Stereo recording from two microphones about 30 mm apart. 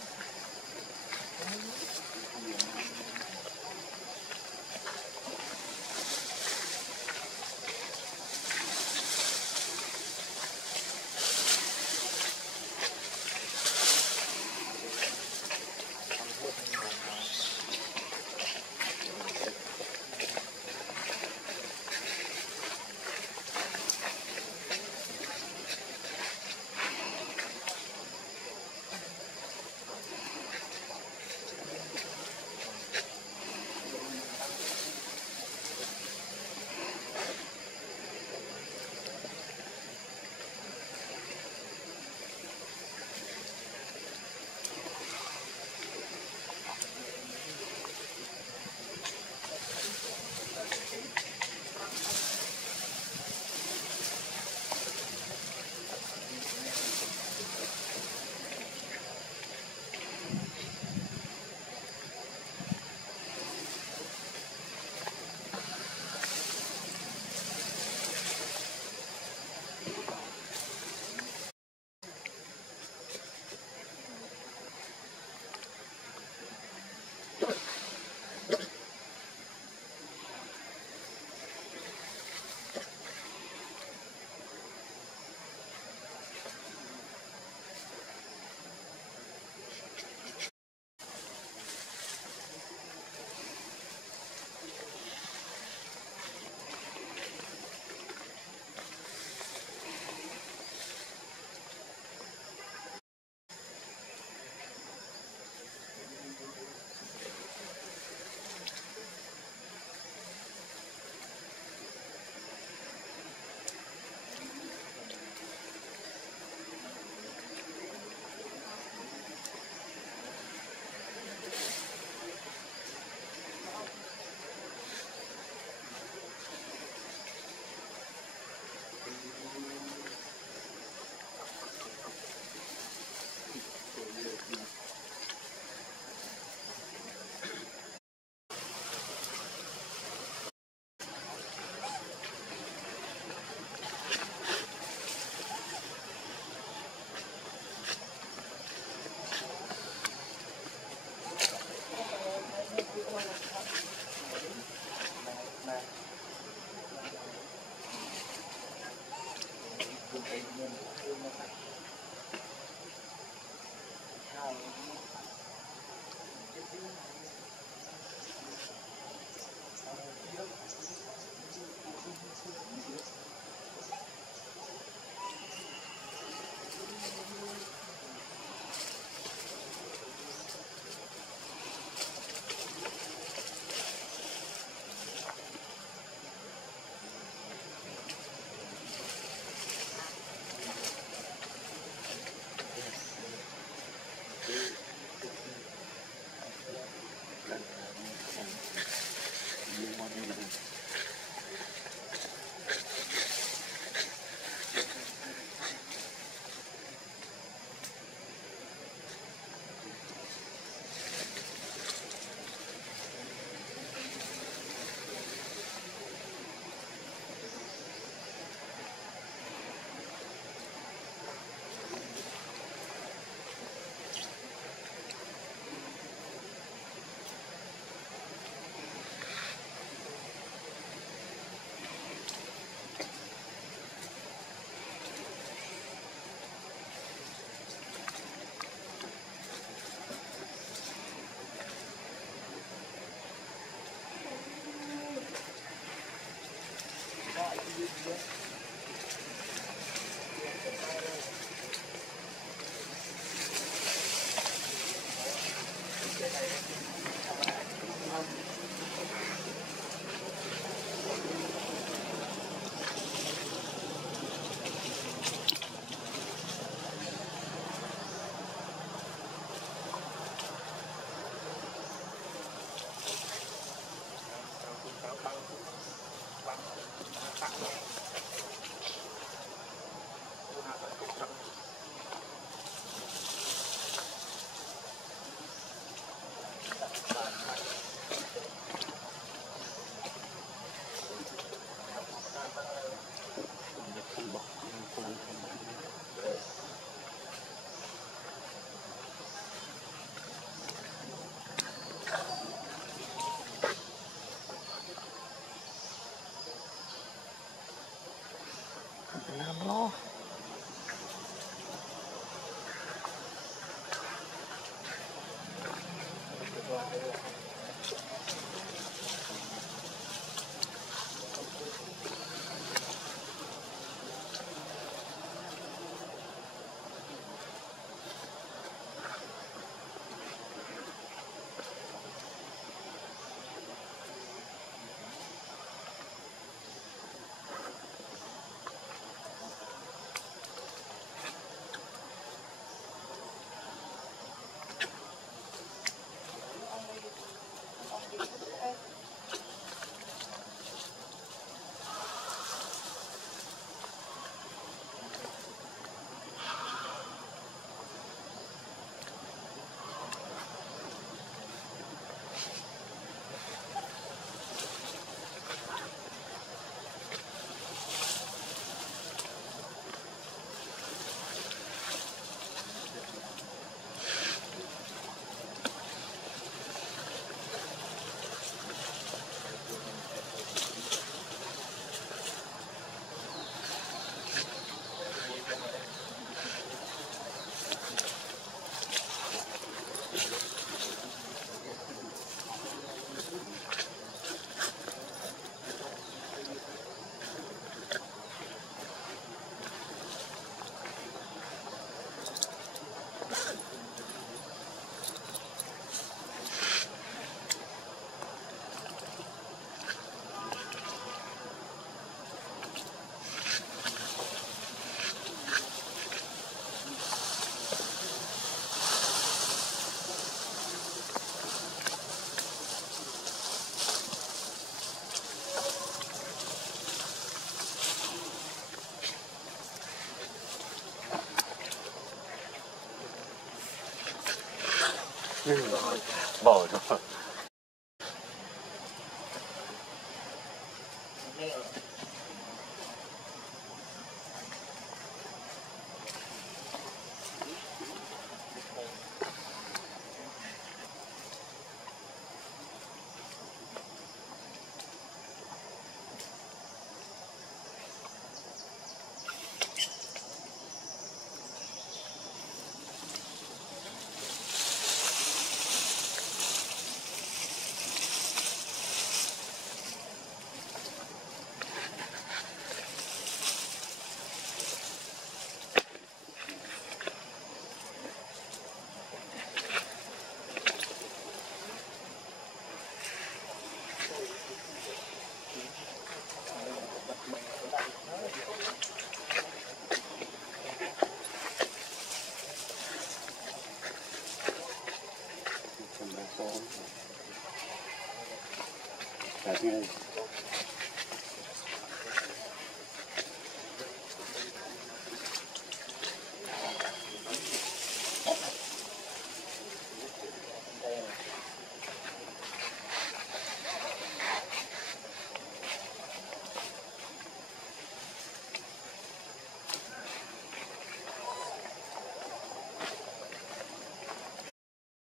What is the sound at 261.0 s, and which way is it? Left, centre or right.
Vehicle, centre.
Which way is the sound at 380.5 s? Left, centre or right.
Centre.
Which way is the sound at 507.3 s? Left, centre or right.
Centre.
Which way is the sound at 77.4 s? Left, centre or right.
Centre.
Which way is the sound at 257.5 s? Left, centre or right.
Centre.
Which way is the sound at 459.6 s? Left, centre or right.
Right.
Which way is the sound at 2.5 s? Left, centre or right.
Right.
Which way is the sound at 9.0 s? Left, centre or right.
Centre.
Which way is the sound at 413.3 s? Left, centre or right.
Right.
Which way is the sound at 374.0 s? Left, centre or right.
Right.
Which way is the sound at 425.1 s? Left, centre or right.
Centre.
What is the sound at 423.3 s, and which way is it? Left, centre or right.
Pigeon, centre.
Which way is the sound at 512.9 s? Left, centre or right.
Right.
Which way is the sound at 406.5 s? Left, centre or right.
Right.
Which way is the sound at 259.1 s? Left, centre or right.
Right.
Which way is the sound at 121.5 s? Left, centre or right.
Left.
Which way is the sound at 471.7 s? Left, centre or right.
Right.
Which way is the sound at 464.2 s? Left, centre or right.
Centre.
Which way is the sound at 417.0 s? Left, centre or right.
Centre.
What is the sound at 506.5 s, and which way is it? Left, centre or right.
Mechanisms, centre.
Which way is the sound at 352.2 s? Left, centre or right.
Centre.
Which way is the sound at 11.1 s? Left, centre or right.
Centre.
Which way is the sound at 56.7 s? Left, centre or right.
Left.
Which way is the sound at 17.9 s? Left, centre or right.
Right.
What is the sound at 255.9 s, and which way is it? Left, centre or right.
Boat, centre.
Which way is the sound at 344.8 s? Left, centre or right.
Centre.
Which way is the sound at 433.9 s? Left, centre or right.
Right.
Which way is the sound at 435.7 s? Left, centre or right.
Centre.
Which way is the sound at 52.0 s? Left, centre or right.
Left.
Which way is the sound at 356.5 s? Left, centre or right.
Centre.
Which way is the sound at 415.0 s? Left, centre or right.
Right.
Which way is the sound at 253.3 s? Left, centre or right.
Centre.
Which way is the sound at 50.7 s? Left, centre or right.
Centre.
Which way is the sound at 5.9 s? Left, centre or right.
Centre.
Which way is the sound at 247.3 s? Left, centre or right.
Centre.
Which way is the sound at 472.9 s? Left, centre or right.
Centre.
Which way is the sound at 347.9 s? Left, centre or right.
Centre.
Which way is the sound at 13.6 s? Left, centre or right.
Centre.